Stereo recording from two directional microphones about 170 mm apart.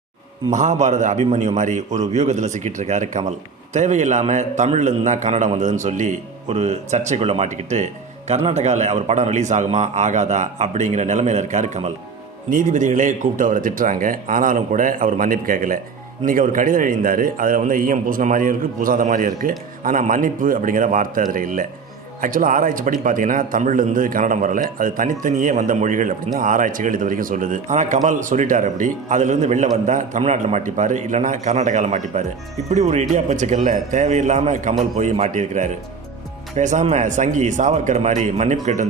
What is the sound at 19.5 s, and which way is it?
A man's voice, 50° right (ahead or behind).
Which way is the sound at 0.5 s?
45° right (ahead or behind).